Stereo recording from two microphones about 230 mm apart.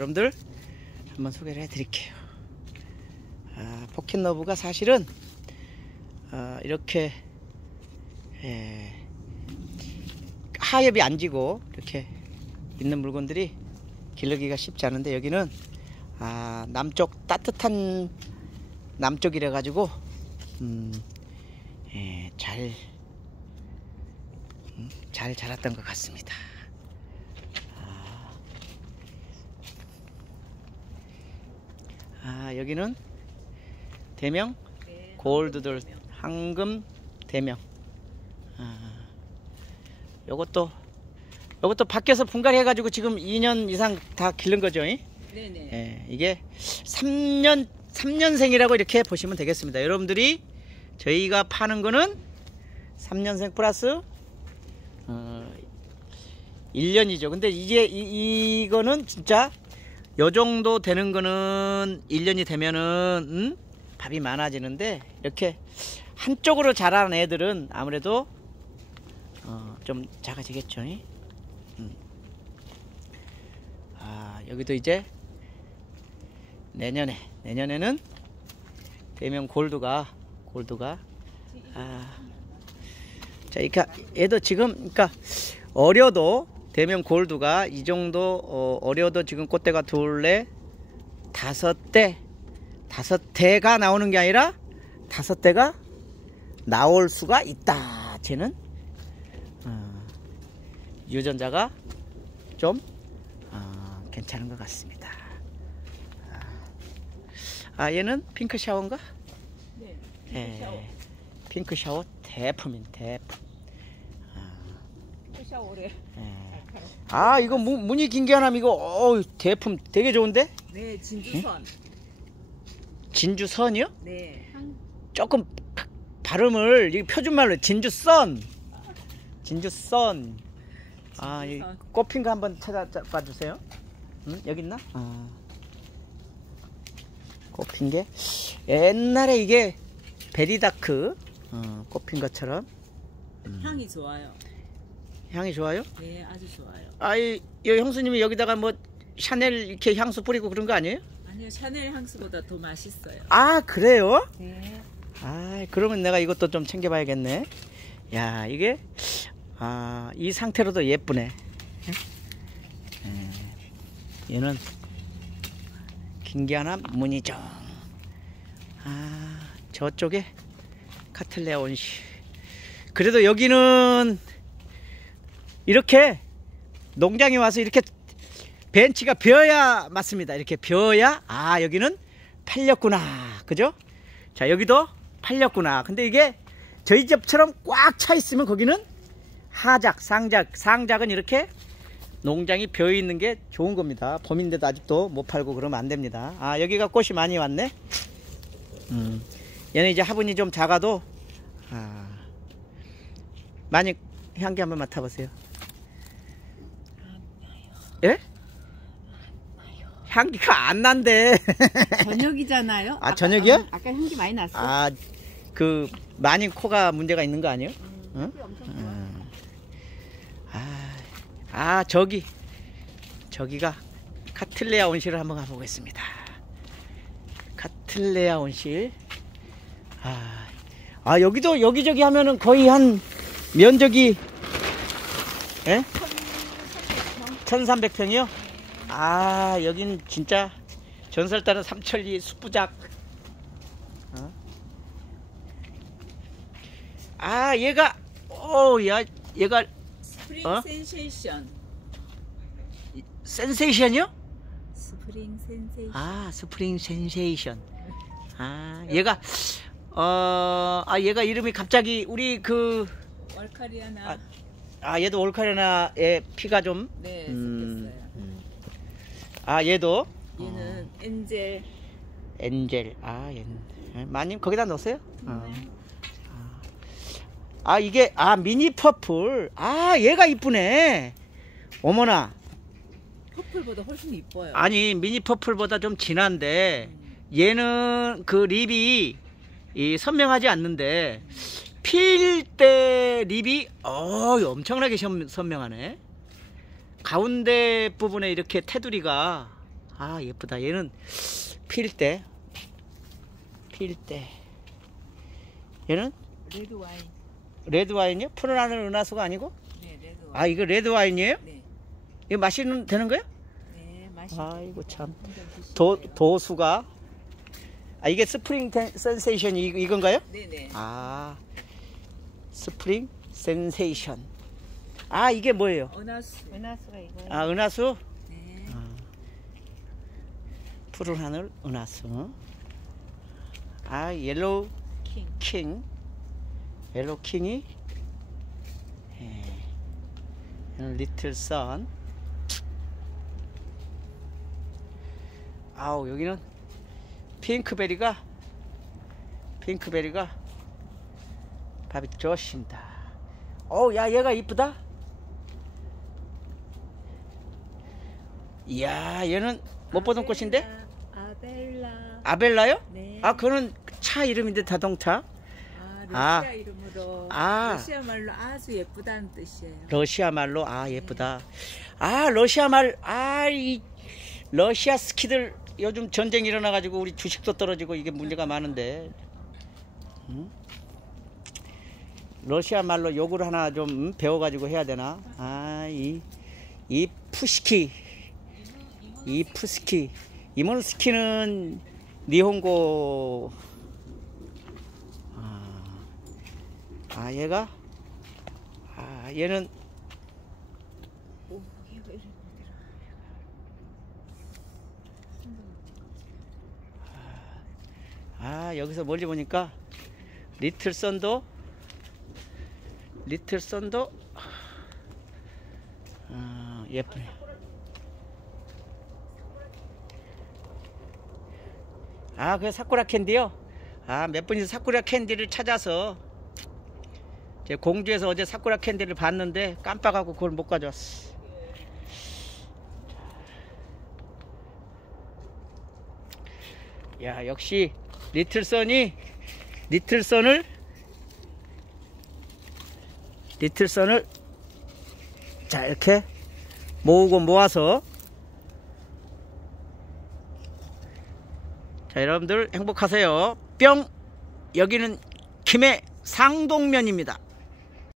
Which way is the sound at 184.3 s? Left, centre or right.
Centre.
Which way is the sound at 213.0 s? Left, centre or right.
Centre.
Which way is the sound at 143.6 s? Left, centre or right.
Right.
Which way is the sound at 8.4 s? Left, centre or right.
Centre.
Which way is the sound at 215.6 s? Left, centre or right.
Centre.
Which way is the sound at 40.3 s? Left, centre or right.
Centre.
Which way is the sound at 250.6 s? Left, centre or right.
Right.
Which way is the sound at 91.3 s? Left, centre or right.
Centre.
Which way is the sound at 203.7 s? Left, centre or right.
Centre.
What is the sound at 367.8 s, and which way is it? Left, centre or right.
Speech, right.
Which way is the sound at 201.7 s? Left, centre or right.
Centre.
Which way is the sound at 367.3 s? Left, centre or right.
Centre.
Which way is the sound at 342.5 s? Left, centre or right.
Centre.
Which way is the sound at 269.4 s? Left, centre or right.
Centre.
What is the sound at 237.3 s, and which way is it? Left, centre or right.
Speech, centre.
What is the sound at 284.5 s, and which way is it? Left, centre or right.
Speech, centre.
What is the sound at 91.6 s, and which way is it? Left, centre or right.
Speech, centre.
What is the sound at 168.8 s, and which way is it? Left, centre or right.
Speech, centre.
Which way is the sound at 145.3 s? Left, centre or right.
Centre.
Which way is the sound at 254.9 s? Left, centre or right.
Right.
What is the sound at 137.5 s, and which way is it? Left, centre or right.
Speech, centre.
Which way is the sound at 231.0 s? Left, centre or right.
Centre.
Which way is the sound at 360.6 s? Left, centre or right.
Right.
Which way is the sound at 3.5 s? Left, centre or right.
Centre.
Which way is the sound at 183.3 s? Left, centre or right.
Centre.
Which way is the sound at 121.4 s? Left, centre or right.
Right.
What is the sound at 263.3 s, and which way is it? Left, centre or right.
Speech, right.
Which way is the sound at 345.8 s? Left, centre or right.
Centre.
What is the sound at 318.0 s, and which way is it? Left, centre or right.
Speech, centre.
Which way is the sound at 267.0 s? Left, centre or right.
Right.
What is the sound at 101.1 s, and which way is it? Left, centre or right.
Speech, centre.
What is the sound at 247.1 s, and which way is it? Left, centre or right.
Speech, centre.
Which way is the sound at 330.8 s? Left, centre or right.
Centre.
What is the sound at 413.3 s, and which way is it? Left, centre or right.
Speech, centre.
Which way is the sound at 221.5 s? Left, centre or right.
Centre.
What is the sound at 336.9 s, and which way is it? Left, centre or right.
Speech, centre.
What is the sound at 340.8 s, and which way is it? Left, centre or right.
Speech, centre.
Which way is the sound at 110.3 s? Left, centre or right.
Centre.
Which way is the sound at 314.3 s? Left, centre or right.
Centre.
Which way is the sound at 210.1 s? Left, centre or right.
Centre.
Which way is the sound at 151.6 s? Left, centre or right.
Right.